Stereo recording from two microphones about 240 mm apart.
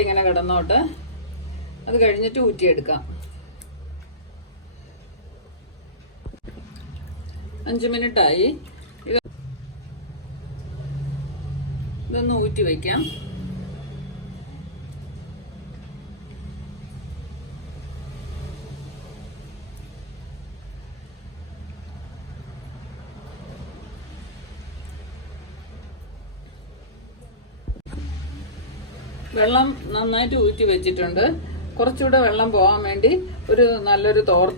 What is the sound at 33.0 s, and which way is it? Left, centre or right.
A woman's voice, left.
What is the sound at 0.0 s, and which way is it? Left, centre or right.
Speech, left.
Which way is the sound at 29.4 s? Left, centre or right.
Left.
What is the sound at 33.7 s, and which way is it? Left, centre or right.
A woman's voice, centre.